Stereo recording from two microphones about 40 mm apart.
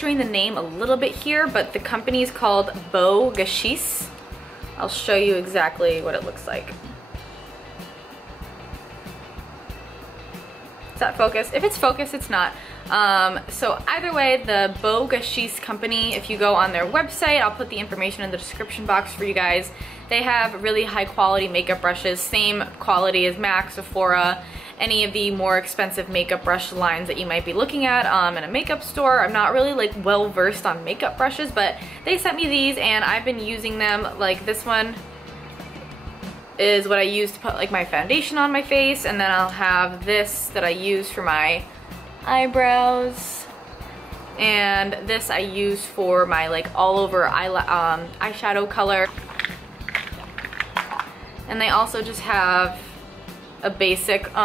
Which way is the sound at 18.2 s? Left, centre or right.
Centre.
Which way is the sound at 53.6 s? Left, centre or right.
Centre.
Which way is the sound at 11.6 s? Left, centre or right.
Centre.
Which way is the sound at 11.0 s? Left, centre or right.
Left.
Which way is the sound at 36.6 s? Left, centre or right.
Centre.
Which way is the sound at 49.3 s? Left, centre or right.
Centre.